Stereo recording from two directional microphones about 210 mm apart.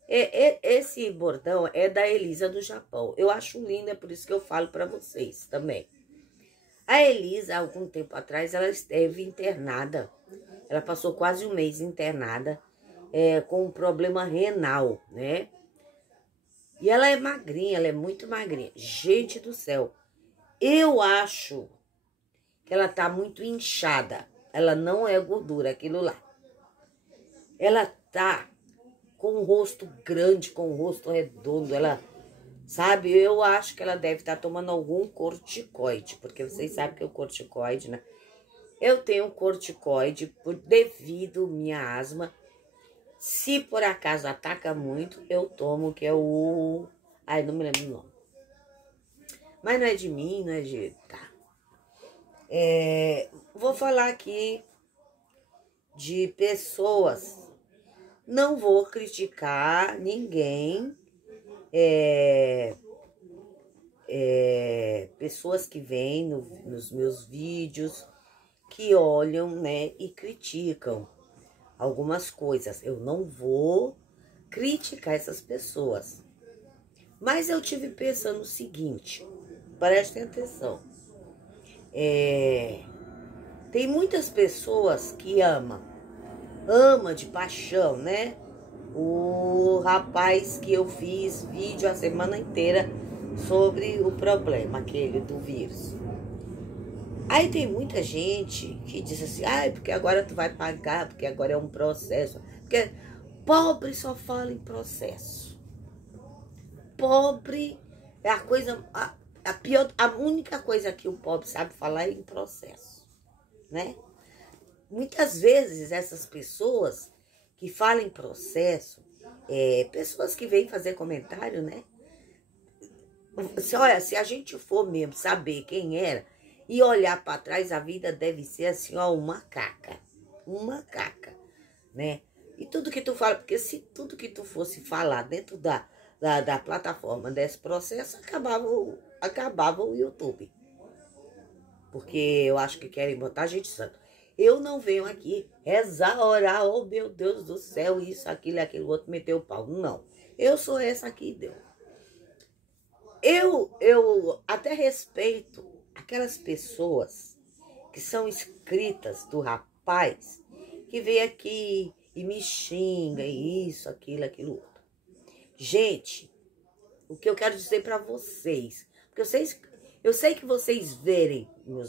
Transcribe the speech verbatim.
É, é, esse bordão é da Elisa do Japão. Eu acho lindo, é por isso que eu falo para vocês também. A Elisa, algum tempo atrás, ela esteve internada. Ela passou quase um mês internada é, com um problema renal, né? E ela é magrinha, ela é muito magrinha. Gente do céu, eu acho que ela tá muito inchada. Ela não é gordura, aquilo lá. Ela tá com o rosto grande, com o rosto redondo. Ela, sabe, eu acho que ela deve estar tomando algum corticoide. Porque vocês sabem que o corticoide, né? Eu tenho corticoide por devido à minha asma. Se por acaso ataca muito, eu tomo, que é o... Ai, não me lembro o nome. Mas não é de mim, não é de... Tá. É... Vou falar aqui de pessoas. Não vou criticar ninguém. É... É... Pessoas que vêm no, nos meus vídeos, que olham, né, e criticam algumas coisas. Eu não vou criticar essas pessoas. Mas eu tive pensando o seguinte, prestem atenção. É, tem muitas pessoas que amam, ama de paixão, né? O rapaz que eu fiz vídeo a semana inteira sobre o problema, aquele do vírus. Aí tem muita gente que diz assim, ah, porque agora tu vai pagar, porque agora é um processo. Porque pobre só fala em processo. Pobre é a coisa, a, a pior, a única coisa que o pobre sabe falar é em processo, né? Muitas vezes essas pessoas que falam em processo, é, pessoas que vêm fazer comentário, né? Se, olha, se a gente for mesmo saber quem era, e olhar para trás, a vida deve ser assim, ó, uma caca. Uma caca, né? E tudo que tu fala, porque se tudo que tu fosse falar dentro da, da, da plataforma desse processo, acabava, acabava o YouTube. Porque eu acho que querem botar gente santa. Eu não venho aqui rezar, orar, oh meu Deus do céu, isso, aquilo, aquilo, outro, meter o pau. Não. Eu sou essa aqui, Deus. Eu, eu até respeito aquelas pessoas que são inscritas do rapaz que vem aqui e me xinga, isso, aquilo, aquilo outro. Gente, o que eu quero dizer para vocês, porque vocês, eu sei que vocês verem meus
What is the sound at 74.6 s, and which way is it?
Speech, 5° left (ahead or behind).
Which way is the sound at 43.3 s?
5° left (ahead or behind).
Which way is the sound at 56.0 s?
Centre (ahead or behind).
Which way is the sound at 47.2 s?
Centre (ahead or behind).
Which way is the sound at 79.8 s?
Centre (ahead or behind).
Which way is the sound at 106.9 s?
Centre (ahead or behind).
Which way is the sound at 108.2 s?
5° left (ahead or behind).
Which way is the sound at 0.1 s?
Centre (ahead or behind).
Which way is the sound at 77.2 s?
5° left (ahead or behind).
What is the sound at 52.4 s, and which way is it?
Speech, 10° left (ahead or behind).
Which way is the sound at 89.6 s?
Centre (ahead or behind).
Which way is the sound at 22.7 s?
5° left (ahead or behind).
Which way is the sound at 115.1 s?
Centre (ahead or behind).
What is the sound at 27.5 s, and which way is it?
Speech, centre (ahead or behind).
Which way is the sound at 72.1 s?
Centre (ahead or behind).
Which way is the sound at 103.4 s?
5° left (ahead or behind).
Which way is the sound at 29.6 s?
Centre (ahead or behind).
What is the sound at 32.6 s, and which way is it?
Speech, centre (ahead or behind).